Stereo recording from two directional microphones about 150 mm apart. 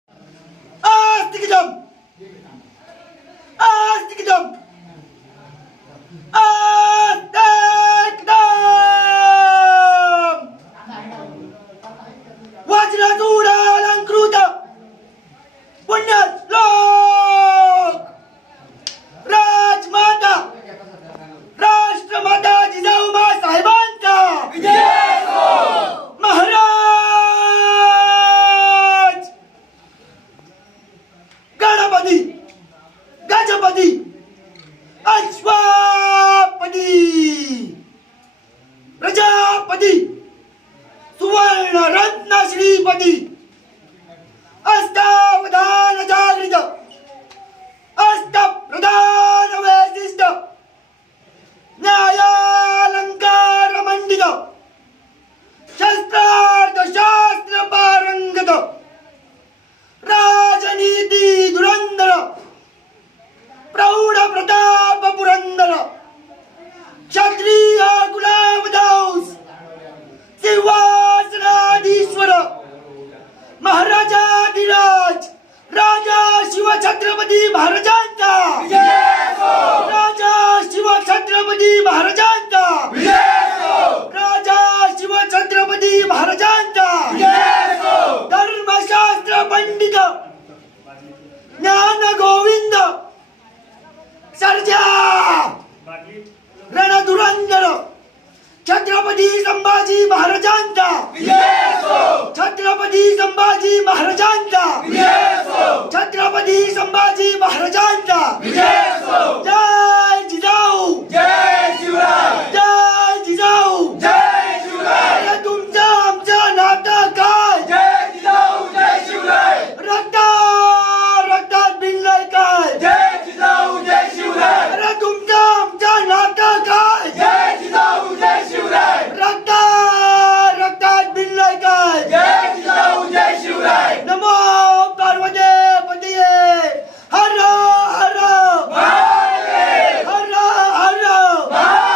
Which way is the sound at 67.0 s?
15° left (ahead or behind).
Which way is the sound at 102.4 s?
15° left (ahead or behind).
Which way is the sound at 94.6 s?
15° left (ahead or behind).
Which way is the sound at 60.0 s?
15° left (ahead or behind).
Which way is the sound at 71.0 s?
15° left (ahead or behind).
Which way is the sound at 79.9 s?
15° left (ahead or behind).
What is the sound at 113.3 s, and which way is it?
Bellow, 15° left (ahead or behind).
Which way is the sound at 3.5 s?
Centre (ahead or behind).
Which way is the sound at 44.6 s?
15° left (ahead or behind).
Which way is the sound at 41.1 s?
15° left (ahead or behind).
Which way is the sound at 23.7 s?
10° left (ahead or behind).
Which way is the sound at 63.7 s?
15° left (ahead or behind).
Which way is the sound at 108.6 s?
5° left (ahead or behind).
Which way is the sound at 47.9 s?
15° left (ahead or behind).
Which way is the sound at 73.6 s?
15° left (ahead or behind).